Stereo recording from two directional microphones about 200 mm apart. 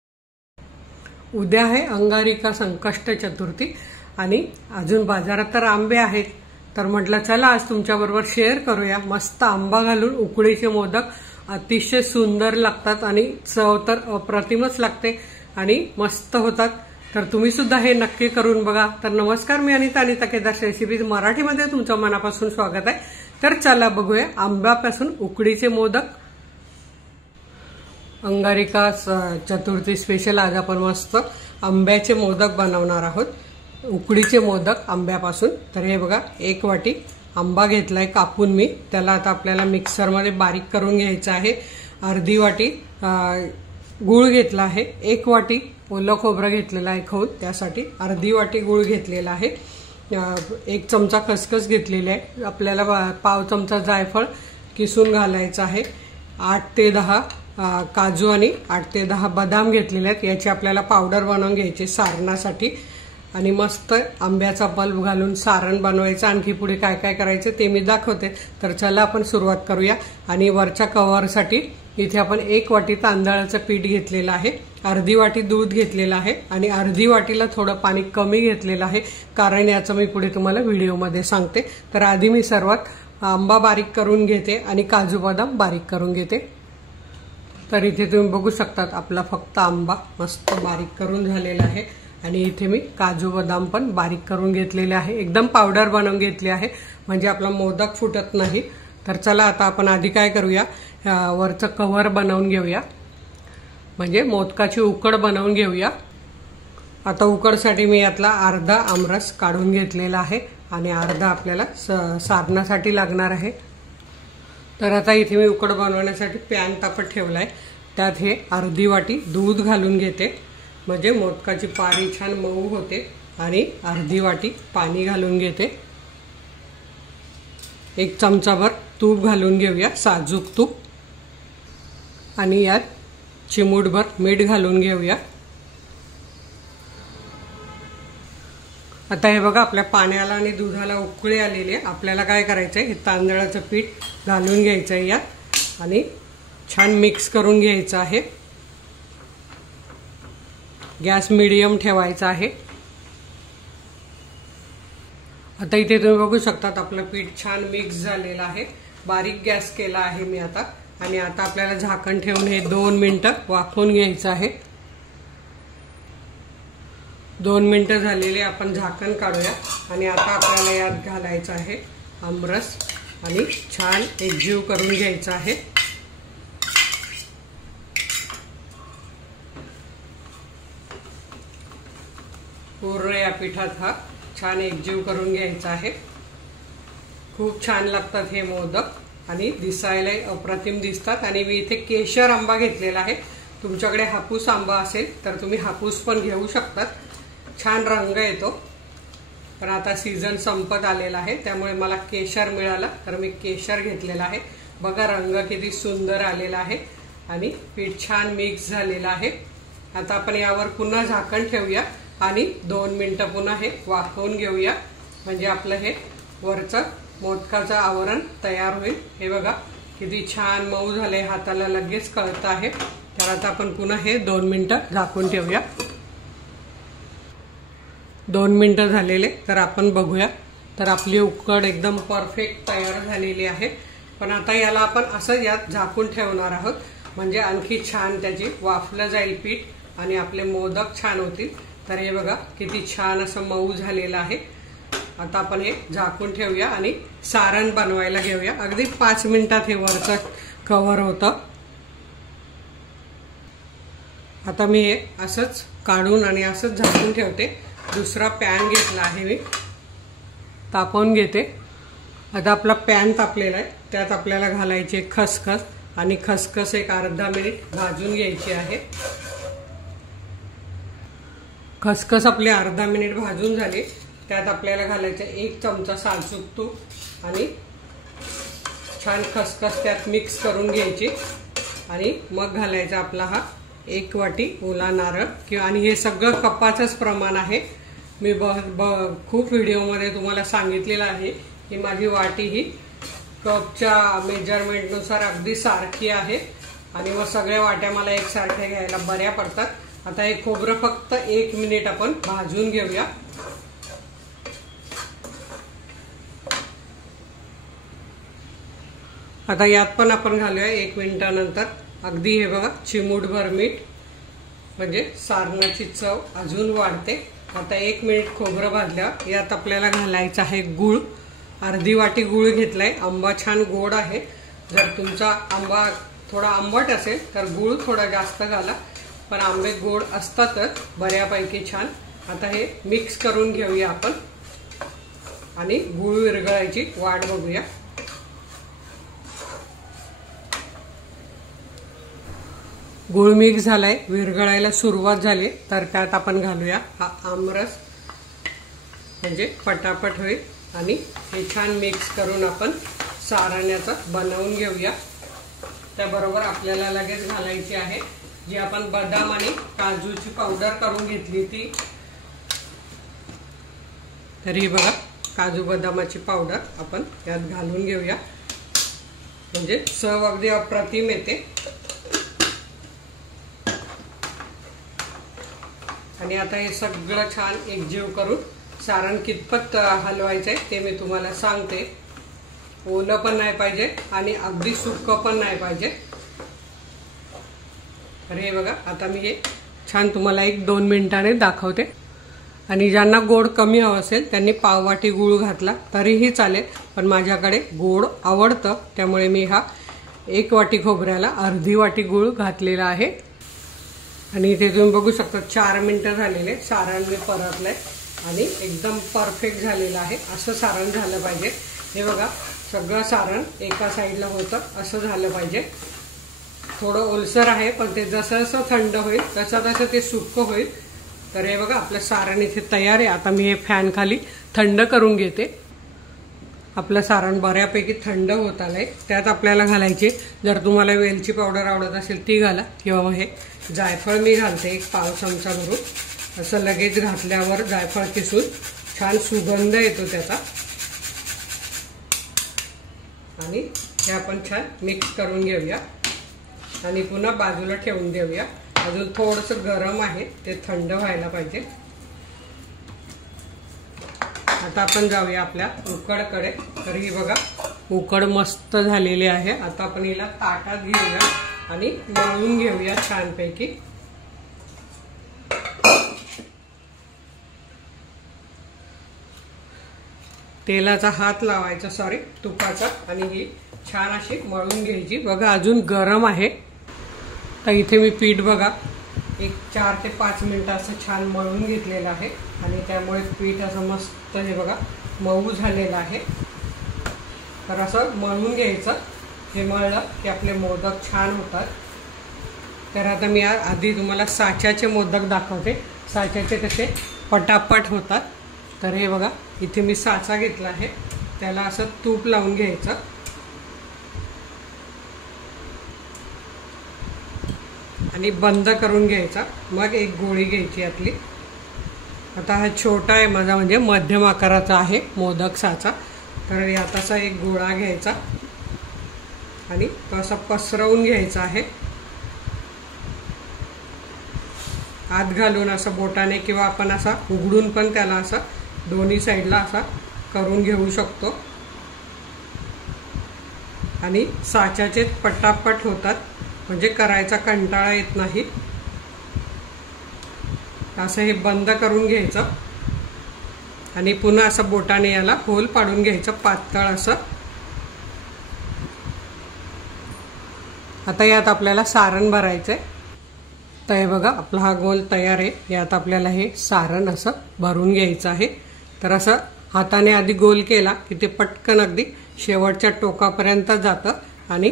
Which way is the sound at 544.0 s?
55° right (ahead or behind).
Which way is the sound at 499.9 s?
55° right (ahead or behind).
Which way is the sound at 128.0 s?
30° right (ahead or behind).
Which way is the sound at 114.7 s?
Centre (ahead or behind).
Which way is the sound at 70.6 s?
25° right (ahead or behind).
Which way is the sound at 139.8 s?
35° right (ahead or behind).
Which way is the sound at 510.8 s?
55° right (ahead or behind).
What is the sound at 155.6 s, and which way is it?
A man's voice, centre (ahead or behind).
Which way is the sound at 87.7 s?
15° right (ahead or behind).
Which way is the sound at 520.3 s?
55° right (ahead or behind).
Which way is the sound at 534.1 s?
55° right (ahead or behind).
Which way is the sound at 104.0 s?
5° right (ahead or behind).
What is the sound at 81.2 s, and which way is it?
Speech, 30° right (ahead or behind).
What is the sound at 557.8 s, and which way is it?
Speech, 30° right (ahead or behind).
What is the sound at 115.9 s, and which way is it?
Speech, 35° right (ahead or behind).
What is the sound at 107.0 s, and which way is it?
Speech, 20° right (ahead or behind).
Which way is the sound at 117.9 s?
15° right (ahead or behind).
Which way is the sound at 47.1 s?
20° right (ahead or behind).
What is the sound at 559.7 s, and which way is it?
Speech, 20° right (ahead or behind).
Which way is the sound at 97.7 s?
30° right (ahead or behind).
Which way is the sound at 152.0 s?
15° right (ahead or behind).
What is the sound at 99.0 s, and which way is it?
Speech, 10° right (ahead or behind).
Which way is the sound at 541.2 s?
50° right (ahead or behind).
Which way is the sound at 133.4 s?
35° right (ahead or behind).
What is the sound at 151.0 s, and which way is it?
Speech, 35° right (ahead or behind).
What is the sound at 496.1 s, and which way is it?
Speech, 10° left (ahead or behind).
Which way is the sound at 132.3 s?
15° right (ahead or behind).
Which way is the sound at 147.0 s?
40° right (ahead or behind).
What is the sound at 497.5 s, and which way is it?
Speech, 55° right (ahead or behind).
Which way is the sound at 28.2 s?
10° right (ahead or behind).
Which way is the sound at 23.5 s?
10° right (ahead or behind).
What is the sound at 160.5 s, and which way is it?
Speech, 55° right (ahead or behind).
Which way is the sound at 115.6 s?
20° right (ahead or behind).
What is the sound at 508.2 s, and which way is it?
A man's voice, 50° right (ahead or behind).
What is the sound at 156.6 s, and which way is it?
Speech, 50° right (ahead or behind).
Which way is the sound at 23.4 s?
10° right (ahead or behind).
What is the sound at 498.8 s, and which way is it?
Speech, 15° right (ahead or behind).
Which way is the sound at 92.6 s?
15° right (ahead or behind).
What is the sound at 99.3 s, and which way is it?
Speech, 25° right (ahead or behind).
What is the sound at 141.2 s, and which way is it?
Speech, 50° right (ahead or behind).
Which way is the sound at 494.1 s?
55° right (ahead or behind).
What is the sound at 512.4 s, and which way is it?
Speech, 55° right (ahead or behind).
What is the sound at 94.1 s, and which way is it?
Speech, 10° right (ahead or behind).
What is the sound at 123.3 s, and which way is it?
A woman's voice, 40° right (ahead or behind).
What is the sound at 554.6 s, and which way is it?
Speech, 30° right (ahead or behind).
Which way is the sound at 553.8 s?
15° right (ahead or behind).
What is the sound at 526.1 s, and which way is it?
Speech, 55° right (ahead or behind).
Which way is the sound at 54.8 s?
25° right (ahead or behind).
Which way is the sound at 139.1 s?
5° right (ahead or behind).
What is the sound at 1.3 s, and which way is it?
Speech, 10° right (ahead or behind).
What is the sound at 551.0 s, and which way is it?
Speech, 20° right (ahead or behind).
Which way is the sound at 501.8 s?
55° right (ahead or behind).